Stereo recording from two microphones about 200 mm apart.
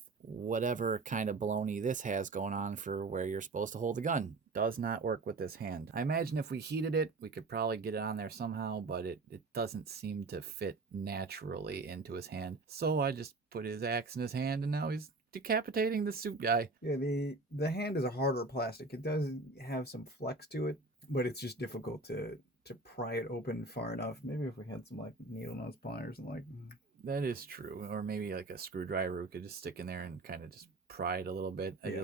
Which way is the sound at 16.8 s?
55° left (ahead or behind).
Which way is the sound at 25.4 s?
50° left (ahead or behind).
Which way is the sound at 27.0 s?
45° right (ahead or behind).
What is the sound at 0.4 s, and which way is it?
Speech, 40° right (ahead or behind).